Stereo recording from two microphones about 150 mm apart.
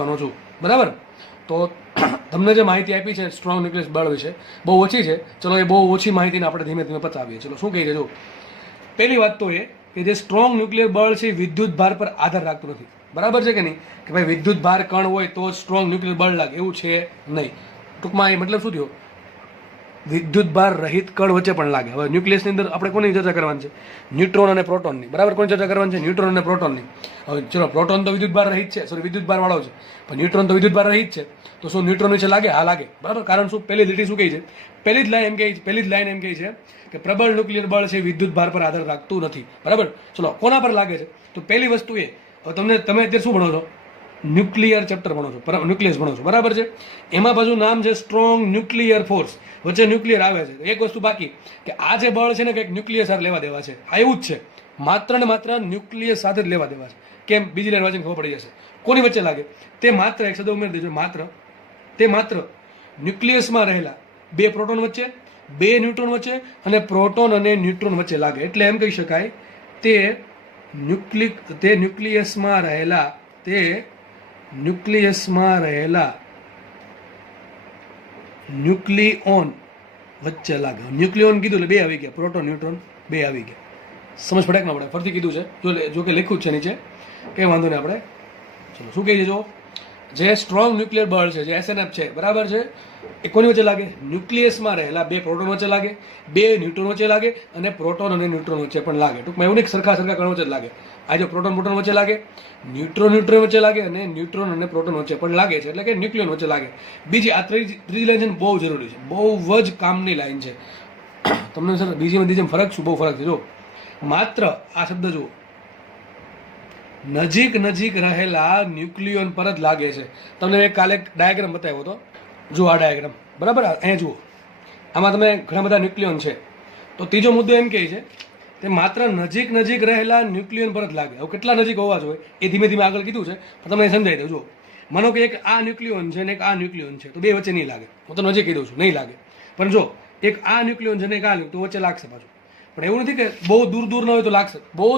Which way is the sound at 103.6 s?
40° left (ahead or behind).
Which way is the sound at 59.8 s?
60° left (ahead or behind).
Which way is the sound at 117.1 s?
60° left (ahead or behind).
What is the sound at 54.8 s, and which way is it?
A man's voice, 40° left (ahead or behind).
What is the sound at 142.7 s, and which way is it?
A man's voice, 55° left (ahead or behind).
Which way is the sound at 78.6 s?
75° left (ahead or behind).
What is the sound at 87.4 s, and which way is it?
A man's voice, 60° left (ahead or behind).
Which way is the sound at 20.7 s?
10° left (ahead or behind).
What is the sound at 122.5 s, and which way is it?
Speech, 40° left (ahead or behind).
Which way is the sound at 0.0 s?
35° left (ahead or behind).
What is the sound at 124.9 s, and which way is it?
A man's voice, 40° left (ahead or behind).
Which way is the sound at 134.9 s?
70° left (ahead or behind).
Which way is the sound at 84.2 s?
65° left (ahead or behind).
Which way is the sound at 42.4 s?
55° left (ahead or behind).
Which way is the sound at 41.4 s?
60° left (ahead or behind).